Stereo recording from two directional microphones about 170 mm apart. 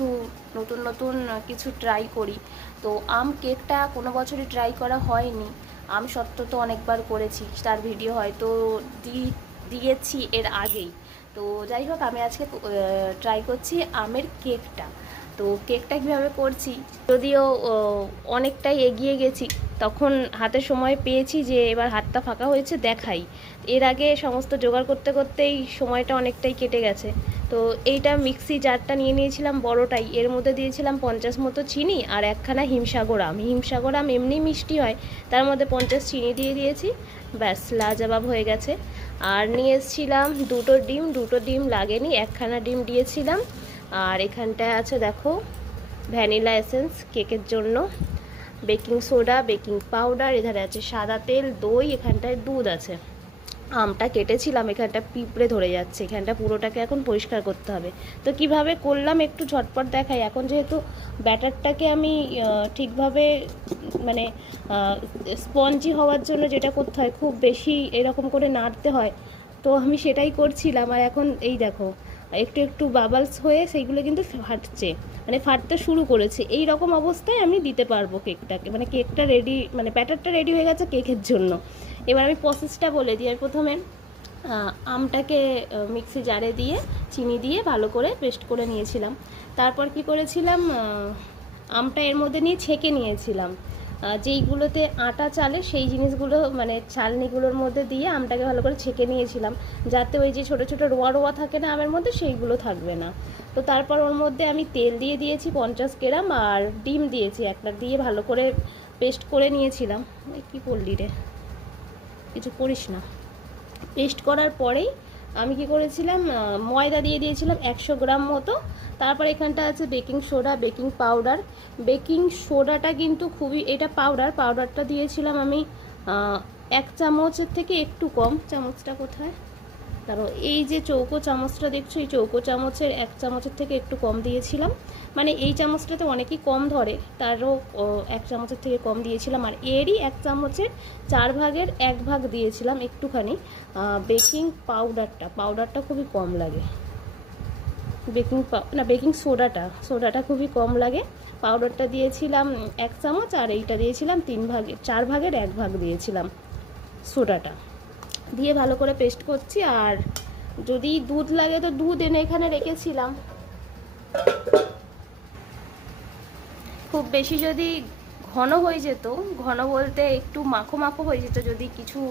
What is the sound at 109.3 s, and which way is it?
A woman's voice, 45° left (ahead or behind).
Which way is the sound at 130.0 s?
55° left (ahead or behind).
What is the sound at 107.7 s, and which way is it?
A woman's voice, 30° left (ahead or behind).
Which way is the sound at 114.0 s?
40° left (ahead or behind).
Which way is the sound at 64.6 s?
35° left (ahead or behind).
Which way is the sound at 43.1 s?
10° left (ahead or behind).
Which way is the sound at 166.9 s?
10° right (ahead or behind).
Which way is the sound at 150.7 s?
30° left (ahead or behind).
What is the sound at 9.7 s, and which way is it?
A woman's voice, 15° right (ahead or behind).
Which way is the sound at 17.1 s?
Centre (ahead or behind).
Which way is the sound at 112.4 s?
50° left (ahead or behind).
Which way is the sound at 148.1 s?
35° left (ahead or behind).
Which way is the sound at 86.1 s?
35° left (ahead or behind).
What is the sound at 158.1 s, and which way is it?
A woman's voice, 45° left (ahead or behind).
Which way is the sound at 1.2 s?
15° right (ahead or behind).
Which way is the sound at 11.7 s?
10° right (ahead or behind).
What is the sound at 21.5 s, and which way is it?
A woman's voice, centre (ahead or behind).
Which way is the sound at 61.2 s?
35° left (ahead or behind).